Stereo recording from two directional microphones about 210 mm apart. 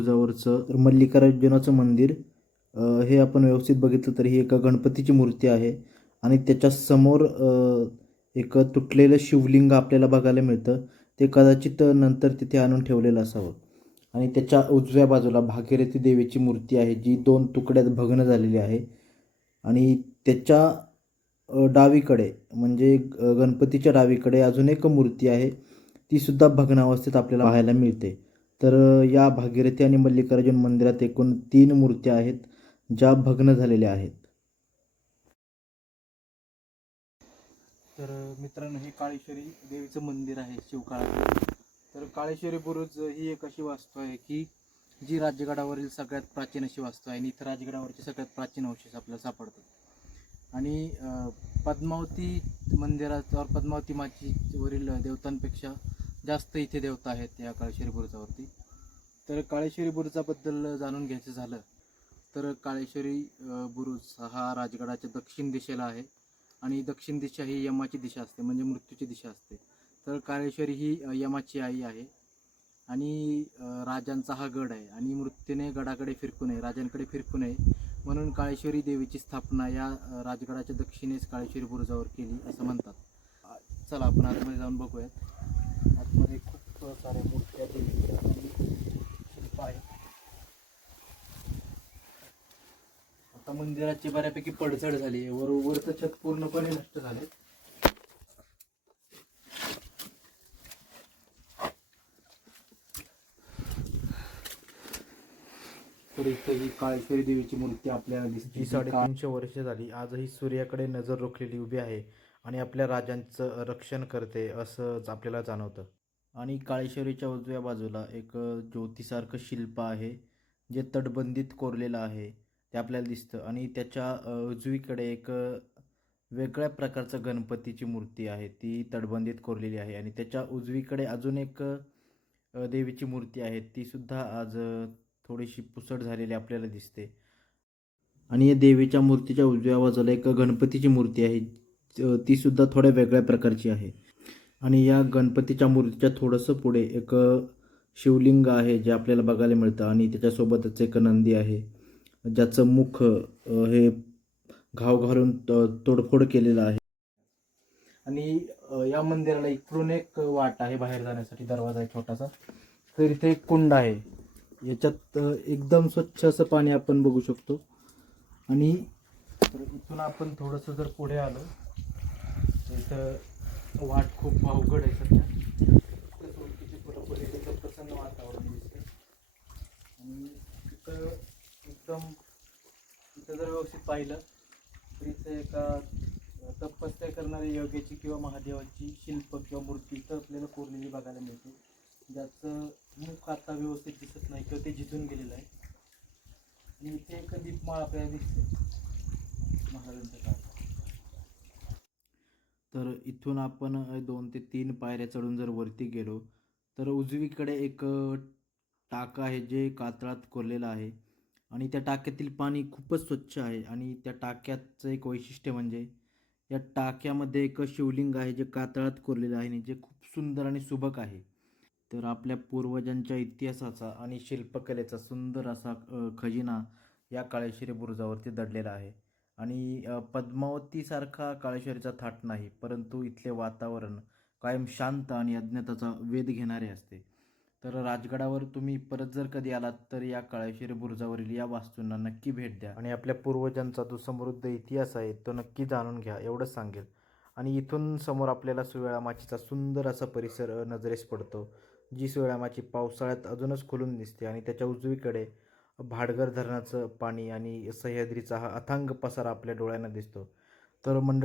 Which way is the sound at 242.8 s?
10° right (ahead or behind).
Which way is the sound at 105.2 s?
5° left (ahead or behind).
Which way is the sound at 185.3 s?
Centre (ahead or behind).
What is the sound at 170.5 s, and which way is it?
Speech, centre (ahead or behind).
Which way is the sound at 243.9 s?
20° left (ahead or behind).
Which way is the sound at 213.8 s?
5° left (ahead or behind).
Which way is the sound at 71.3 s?
Centre (ahead or behind).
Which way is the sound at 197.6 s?
5° left (ahead or behind).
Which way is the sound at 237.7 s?
5° left (ahead or behind).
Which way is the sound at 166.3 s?
20° left (ahead or behind).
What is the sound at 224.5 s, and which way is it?
Speech, 15° left (ahead or behind).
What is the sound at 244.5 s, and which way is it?
Speech, 10° right (ahead or behind).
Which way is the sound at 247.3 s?
5° right (ahead or behind).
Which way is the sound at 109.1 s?
10° right (ahead or behind).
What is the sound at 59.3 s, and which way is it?
Speech, 5° left (ahead or behind).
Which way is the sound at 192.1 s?
5° left (ahead or behind).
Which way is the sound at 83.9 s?
Centre (ahead or behind).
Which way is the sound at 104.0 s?
Centre (ahead or behind).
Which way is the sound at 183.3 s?
Centre (ahead or behind).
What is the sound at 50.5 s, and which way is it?
Speech, centre (ahead or behind).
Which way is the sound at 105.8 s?
5° right (ahead or behind).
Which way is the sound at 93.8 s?
5° left (ahead or behind).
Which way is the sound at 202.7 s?
5° left (ahead or behind).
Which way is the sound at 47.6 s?
5° left (ahead or behind).